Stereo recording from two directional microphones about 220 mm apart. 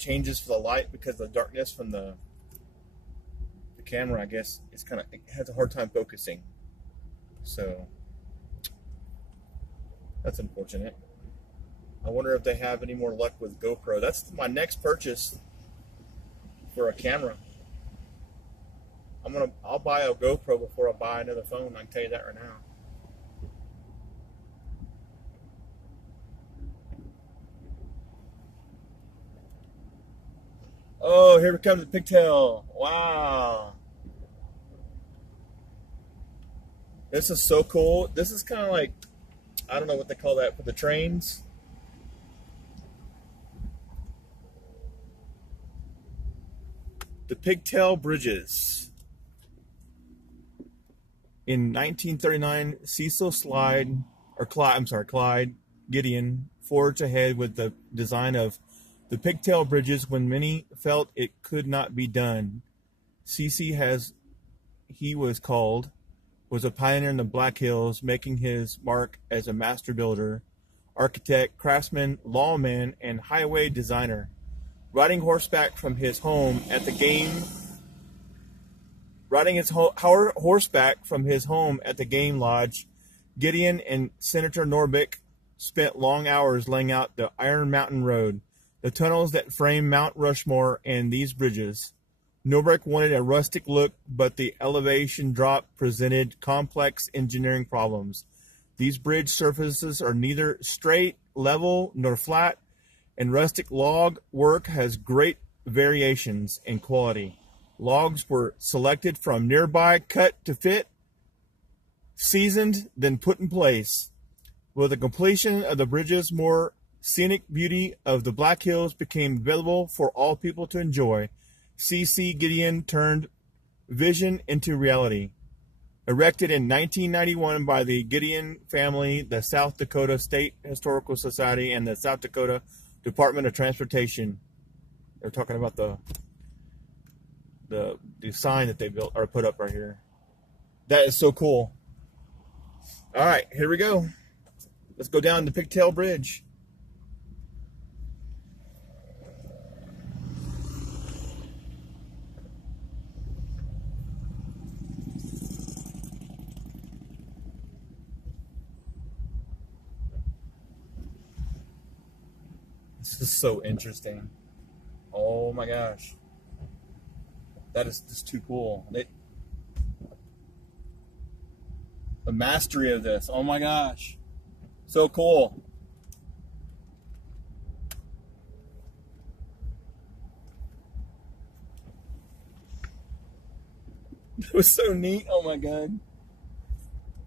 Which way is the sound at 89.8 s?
20° right (ahead or behind).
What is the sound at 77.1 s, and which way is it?
Speech, 40° right (ahead or behind).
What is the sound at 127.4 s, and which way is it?
Speech, 20° right (ahead or behind).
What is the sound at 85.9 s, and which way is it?
Speech, 15° right (ahead or behind).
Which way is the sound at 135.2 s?
20° right (ahead or behind).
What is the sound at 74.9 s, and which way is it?
Speech, 20° right (ahead or behind).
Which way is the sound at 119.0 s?
15° right (ahead or behind).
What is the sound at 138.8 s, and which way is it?
Speech, 20° right (ahead or behind).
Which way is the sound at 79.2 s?
20° right (ahead or behind).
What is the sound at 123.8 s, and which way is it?
Speech, 10° right (ahead or behind).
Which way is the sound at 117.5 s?
10° right (ahead or behind).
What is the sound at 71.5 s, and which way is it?
Speech, 20° right (ahead or behind).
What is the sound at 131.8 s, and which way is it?
Speech, 15° right (ahead or behind).